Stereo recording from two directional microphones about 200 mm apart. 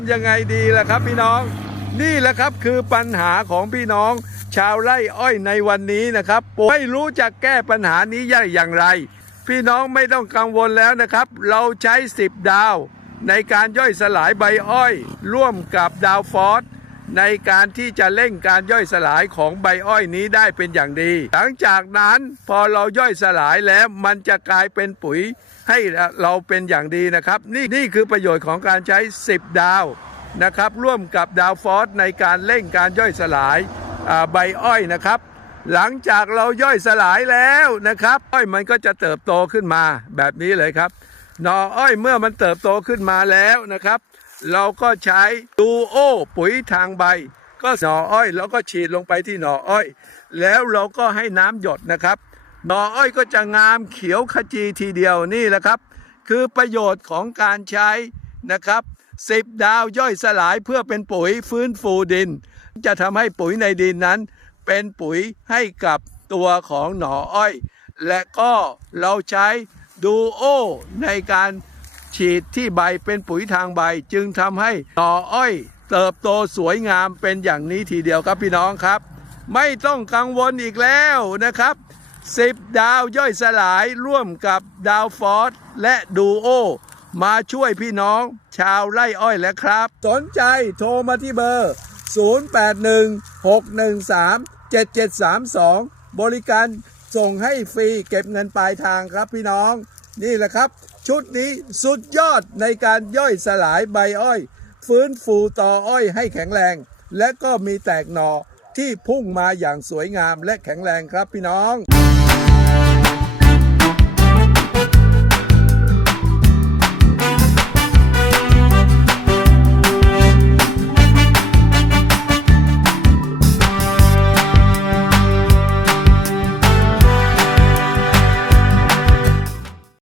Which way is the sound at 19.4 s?
Centre (ahead or behind).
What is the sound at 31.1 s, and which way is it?
Speech, centre (ahead or behind).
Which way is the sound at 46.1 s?
5° right (ahead or behind).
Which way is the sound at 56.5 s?
Centre (ahead or behind).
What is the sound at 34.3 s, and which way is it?
Speech, 10° right (ahead or behind).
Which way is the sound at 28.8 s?
5° right (ahead or behind).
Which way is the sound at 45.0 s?
Centre (ahead or behind).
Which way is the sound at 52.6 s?
15° right (ahead or behind).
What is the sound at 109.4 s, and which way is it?
Speech, 15° right (ahead or behind).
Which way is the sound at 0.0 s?
Centre (ahead or behind).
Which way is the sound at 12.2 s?
Centre (ahead or behind).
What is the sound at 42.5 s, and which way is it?
Speech, 30° left (ahead or behind).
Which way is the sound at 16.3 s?
Centre (ahead or behind).